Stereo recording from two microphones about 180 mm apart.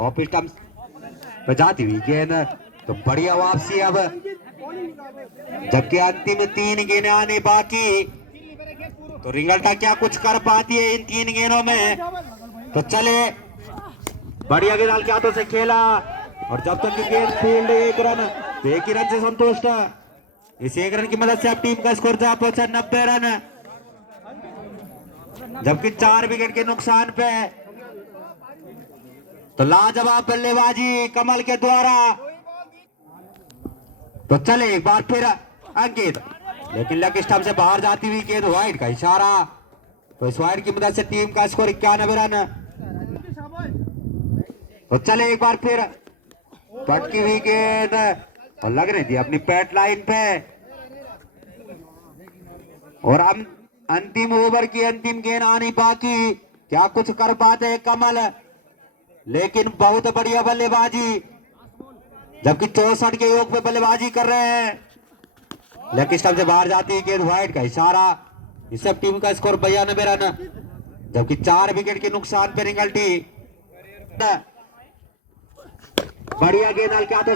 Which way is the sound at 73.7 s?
55° left (ahead or behind).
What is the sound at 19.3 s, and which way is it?
A man's voice, 45° left (ahead or behind).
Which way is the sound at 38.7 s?
50° left (ahead or behind).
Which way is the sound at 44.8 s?
50° left (ahead or behind).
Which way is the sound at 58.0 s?
55° left (ahead or behind).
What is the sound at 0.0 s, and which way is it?
Speech, 50° left (ahead or behind).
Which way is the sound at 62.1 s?
45° left (ahead or behind).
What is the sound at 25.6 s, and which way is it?
A man's voice, 45° left (ahead or behind).